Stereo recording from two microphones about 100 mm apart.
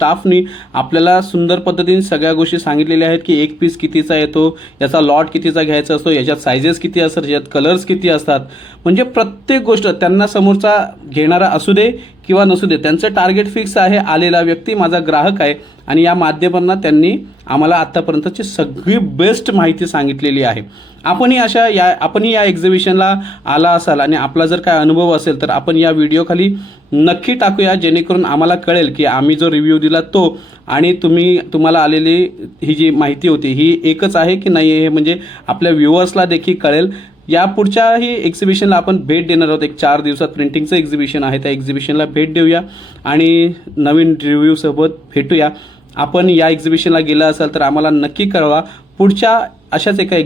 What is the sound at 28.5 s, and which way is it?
Speech, 65° left (ahead or behind).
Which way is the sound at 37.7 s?
65° left (ahead or behind).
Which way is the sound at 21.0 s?
60° left (ahead or behind).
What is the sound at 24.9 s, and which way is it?
Speech, 50° left (ahead or behind).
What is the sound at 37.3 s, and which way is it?
Speech, 80° left.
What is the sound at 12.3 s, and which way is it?
Speech, 50° left (ahead or behind).